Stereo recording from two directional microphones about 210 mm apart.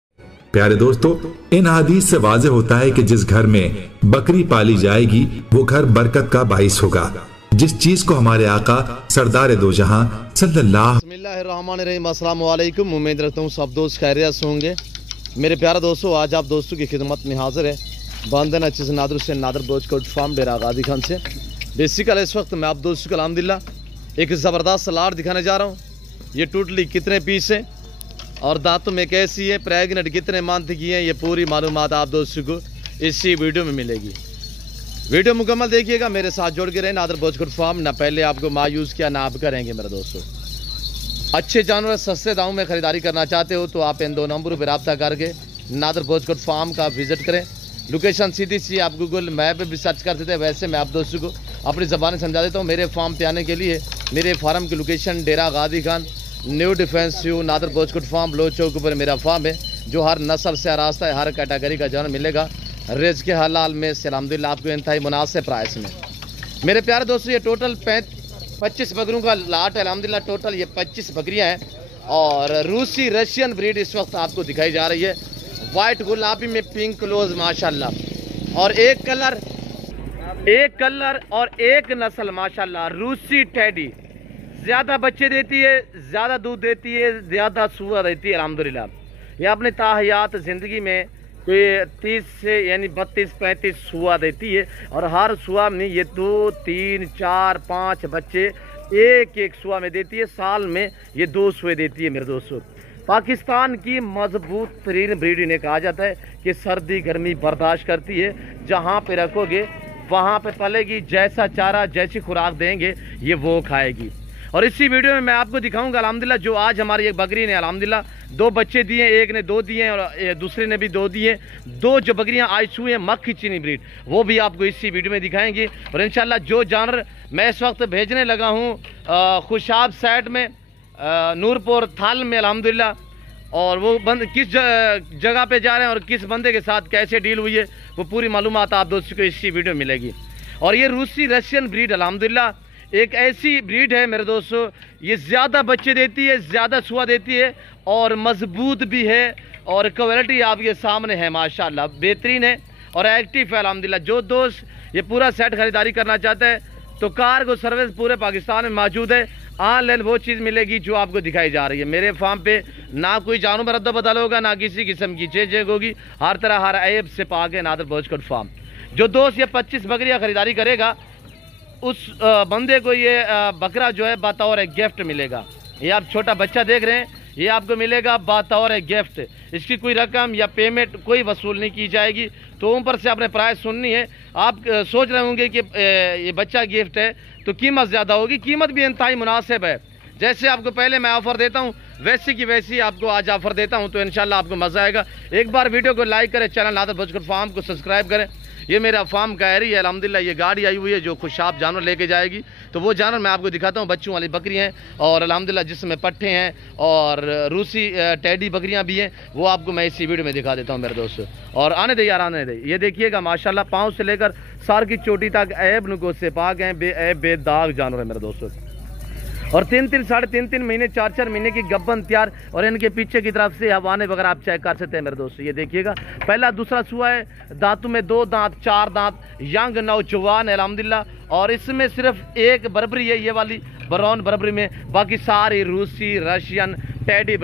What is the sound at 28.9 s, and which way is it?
Speech, centre (ahead or behind).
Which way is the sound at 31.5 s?
25° left (ahead or behind).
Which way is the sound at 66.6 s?
Centre (ahead or behind).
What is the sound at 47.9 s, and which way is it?
Speech, centre (ahead or behind).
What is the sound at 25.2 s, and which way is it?
Speech, centre (ahead or behind).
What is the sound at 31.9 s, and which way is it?
Speech, centre (ahead or behind).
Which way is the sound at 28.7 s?
25° left (ahead or behind).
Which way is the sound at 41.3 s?
Centre (ahead or behind).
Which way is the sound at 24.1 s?
Centre (ahead or behind).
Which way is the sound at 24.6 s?
20° left (ahead or behind).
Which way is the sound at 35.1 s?
Centre (ahead or behind).